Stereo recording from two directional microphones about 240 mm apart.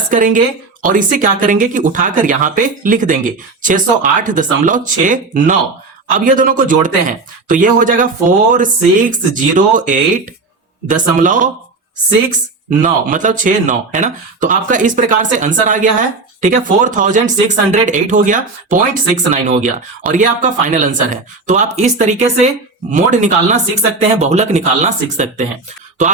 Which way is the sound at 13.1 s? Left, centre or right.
Right.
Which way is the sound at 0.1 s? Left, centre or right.
Right.